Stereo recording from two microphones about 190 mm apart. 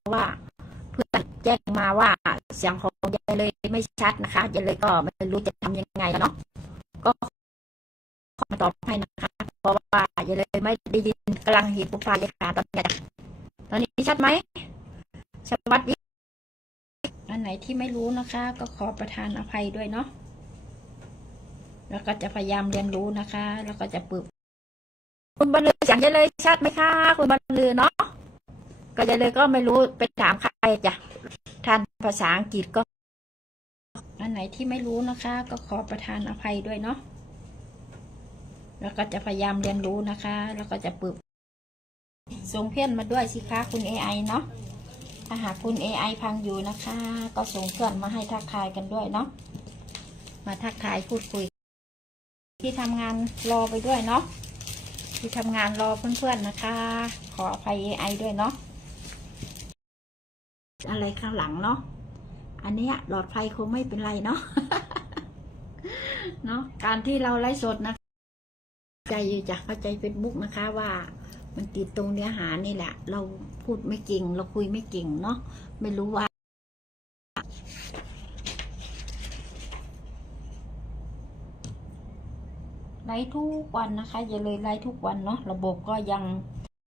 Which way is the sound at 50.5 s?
Centre (ahead or behind).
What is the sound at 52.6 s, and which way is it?
Speech, centre (ahead or behind).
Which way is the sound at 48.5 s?
5° left (ahead or behind).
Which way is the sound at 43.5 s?
Centre (ahead or behind).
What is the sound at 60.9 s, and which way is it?
A woman's voice, 20° left (ahead or behind).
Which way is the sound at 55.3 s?
5° right (ahead or behind).